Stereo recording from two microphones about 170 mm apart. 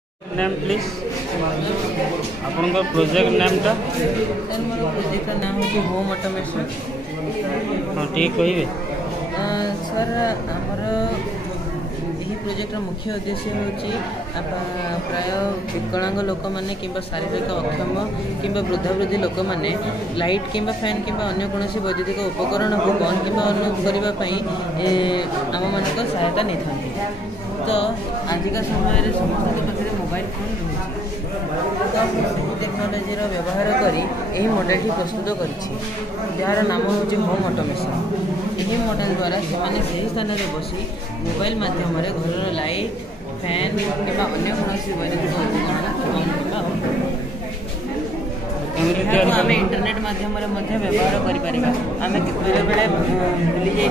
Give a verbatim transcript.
Name please आपन project नाम टा सर मोर प्रोजेक्ट का नाम है होम ऑटोमेशन। हाँ ठीक कहिबे सर हमर यही प्रोजेक्ट मुख्य उद्देश्य होची प्राय विकलांग लोक मैंने कि शारीरिक अक्षम कि वृद्धा वृद्धि लोक मैंने लाइट कि फैन कि अन्य कौन वैद्युतिक उपकरण को बंद कि अन करने आम मान सहायता नहीं था। तो आजिका समय समस्त पाखे मोबाइल फोन रही तो टेक्नोलोजी व्यवहार करी यही मॉडल प्रस्तुत कर जार नाम हूँ होम ऑटोमेशन। यही मॉडल द्वारा से स्थान में बसी मोबाइल माध्यम घर लाइट फैन कि अन्य कौन वैद्युतिक उपकरण आम इंटरनेट माध्यम व्यवहार करें। आम बेले बेले भूली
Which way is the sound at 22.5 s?
25° left (ahead or behind).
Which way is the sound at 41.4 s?
30° left (ahead or behind).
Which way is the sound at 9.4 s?
25° left (ahead or behind).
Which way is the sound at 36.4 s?
20° left (ahead or behind).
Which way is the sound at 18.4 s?
30° left (ahead or behind).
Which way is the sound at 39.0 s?
25° left (ahead or behind).